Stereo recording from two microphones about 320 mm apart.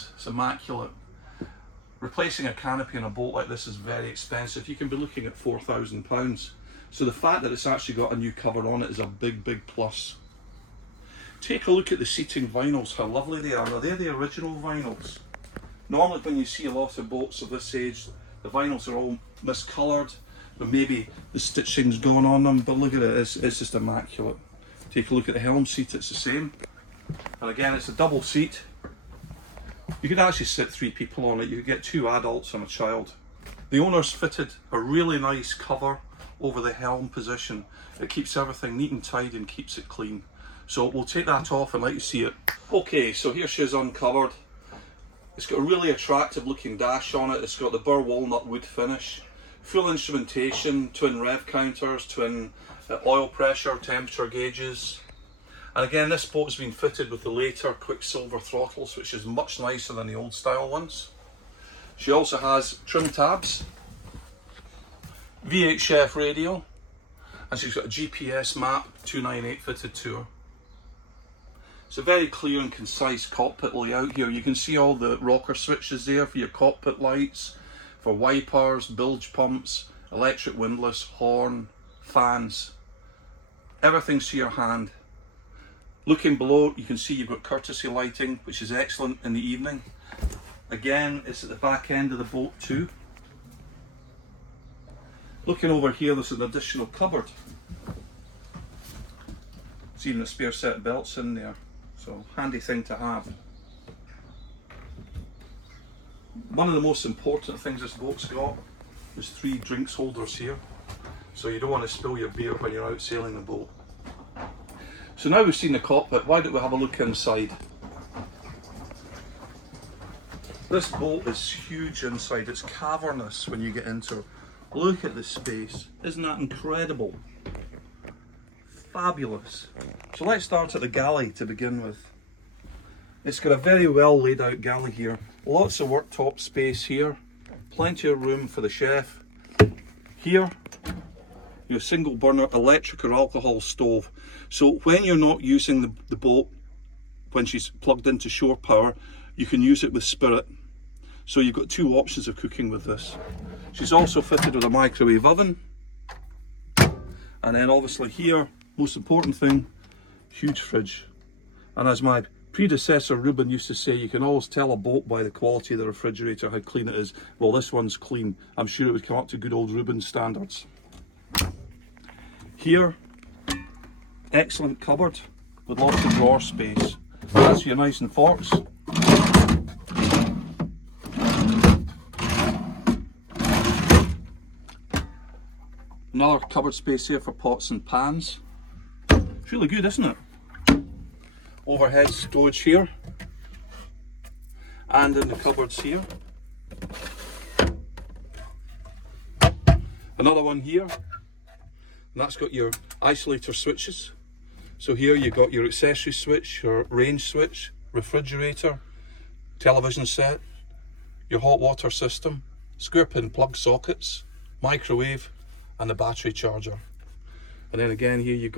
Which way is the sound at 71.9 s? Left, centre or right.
Right.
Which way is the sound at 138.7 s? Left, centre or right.
Left.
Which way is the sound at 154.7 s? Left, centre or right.
Left.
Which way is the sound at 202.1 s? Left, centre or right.
Left.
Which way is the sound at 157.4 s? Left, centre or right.
Left.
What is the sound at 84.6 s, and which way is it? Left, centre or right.
Speech, right.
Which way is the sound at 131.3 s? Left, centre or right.
Centre.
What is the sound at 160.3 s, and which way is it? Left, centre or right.
Speech, centre.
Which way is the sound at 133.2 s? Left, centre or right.
Left.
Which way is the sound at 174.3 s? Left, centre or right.
Centre.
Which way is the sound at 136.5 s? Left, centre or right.
Left.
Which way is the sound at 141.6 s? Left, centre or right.
Centre.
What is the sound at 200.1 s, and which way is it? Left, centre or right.
A man's voice, left.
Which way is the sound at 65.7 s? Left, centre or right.
Centre.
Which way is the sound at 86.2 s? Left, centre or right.
Right.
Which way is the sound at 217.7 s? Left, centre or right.
Left.